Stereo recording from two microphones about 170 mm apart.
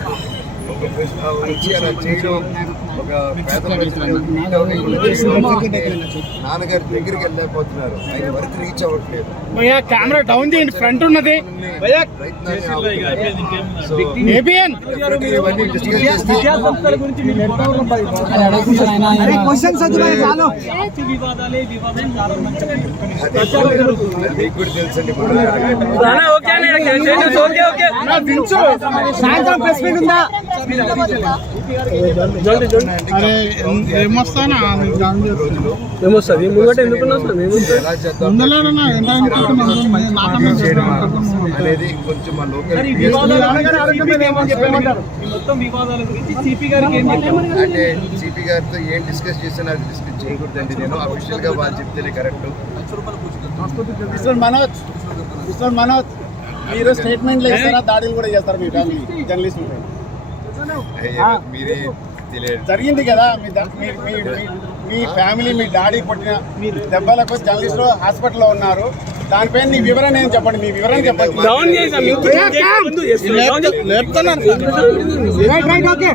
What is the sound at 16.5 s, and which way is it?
A man's voice, 50° right (ahead or behind).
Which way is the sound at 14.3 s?
40° right (ahead or behind).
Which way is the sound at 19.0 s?
30° right (ahead or behind).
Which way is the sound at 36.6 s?
15° right (ahead or behind).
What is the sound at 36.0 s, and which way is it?
Speech, 10° left (ahead or behind).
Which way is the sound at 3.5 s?
40° right (ahead or behind).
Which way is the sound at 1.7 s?
45° right (ahead or behind).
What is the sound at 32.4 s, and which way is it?
Speech, 15° right (ahead or behind).